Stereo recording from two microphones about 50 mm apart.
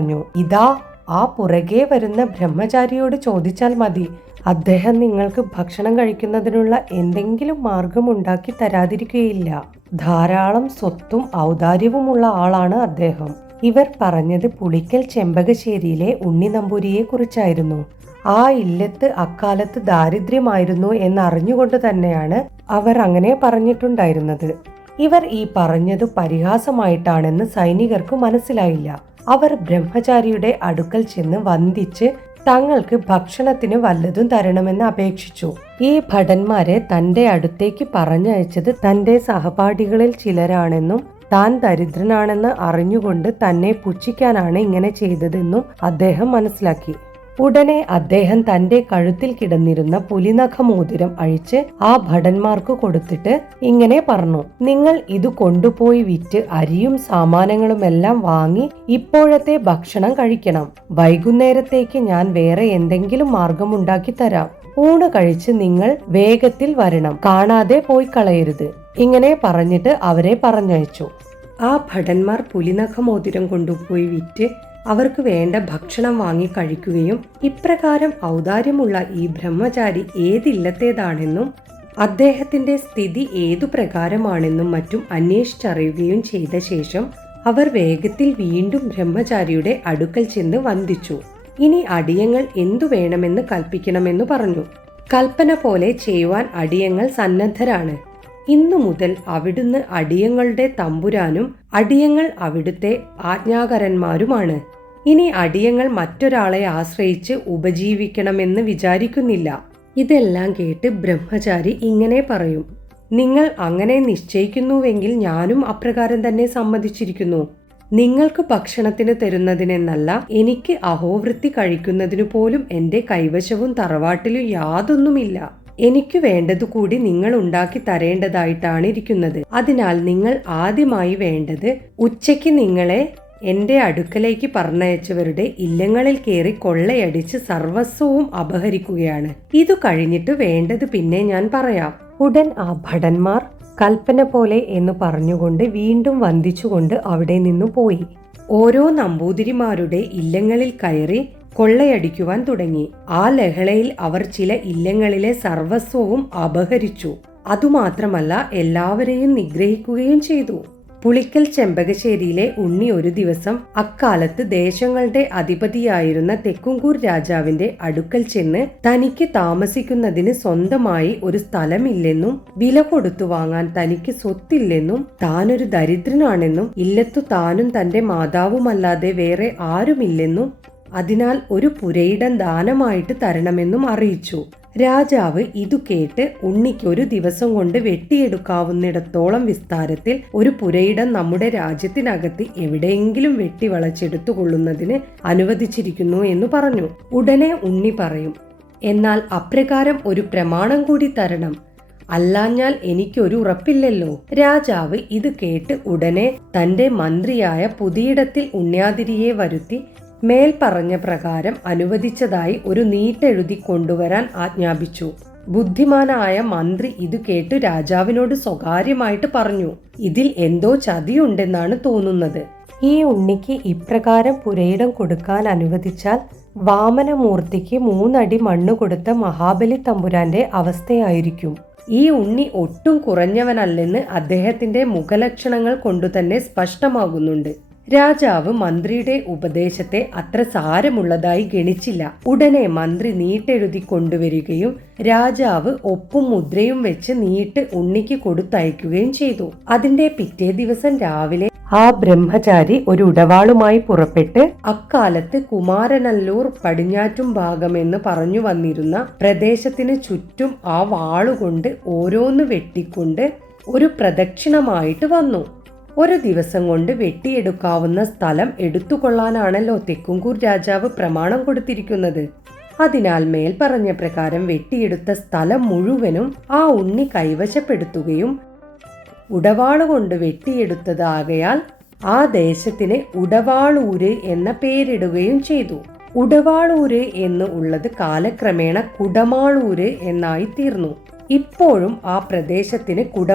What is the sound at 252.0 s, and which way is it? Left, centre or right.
Speech, right.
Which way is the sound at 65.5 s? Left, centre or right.
Right.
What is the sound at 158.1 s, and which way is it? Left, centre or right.
Speech, left.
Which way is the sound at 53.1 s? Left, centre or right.
Centre.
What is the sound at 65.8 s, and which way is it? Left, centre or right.
A woman's voice, right.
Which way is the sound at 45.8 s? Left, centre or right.
Right.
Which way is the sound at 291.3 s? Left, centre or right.
Left.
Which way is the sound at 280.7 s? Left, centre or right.
Left.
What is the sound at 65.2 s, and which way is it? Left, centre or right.
A woman's voice, centre.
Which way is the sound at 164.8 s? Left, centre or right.
Left.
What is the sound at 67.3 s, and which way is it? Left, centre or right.
A woman's voice, right.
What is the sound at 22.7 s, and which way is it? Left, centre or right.
A woman's voice, centre.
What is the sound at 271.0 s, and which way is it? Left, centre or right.
A woman's voice, left.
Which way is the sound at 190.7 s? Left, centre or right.
Left.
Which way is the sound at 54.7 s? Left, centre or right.
Centre.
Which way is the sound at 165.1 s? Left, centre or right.
Left.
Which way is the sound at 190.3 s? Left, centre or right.
Left.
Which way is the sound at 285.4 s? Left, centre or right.
Left.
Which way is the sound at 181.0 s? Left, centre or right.
Left.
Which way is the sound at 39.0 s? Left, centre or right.
Right.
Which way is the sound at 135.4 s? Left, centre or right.
Left.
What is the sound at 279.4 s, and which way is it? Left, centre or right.
A woman's voice, left.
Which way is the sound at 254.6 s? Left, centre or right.
Left.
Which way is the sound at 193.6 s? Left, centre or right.
Left.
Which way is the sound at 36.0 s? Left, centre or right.
Right.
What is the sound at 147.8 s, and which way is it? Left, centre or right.
Speech, centre.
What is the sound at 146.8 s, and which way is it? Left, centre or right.
Speech, right.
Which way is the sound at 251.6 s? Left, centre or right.
Centre.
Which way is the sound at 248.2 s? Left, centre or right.
Left.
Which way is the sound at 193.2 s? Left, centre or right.
Left.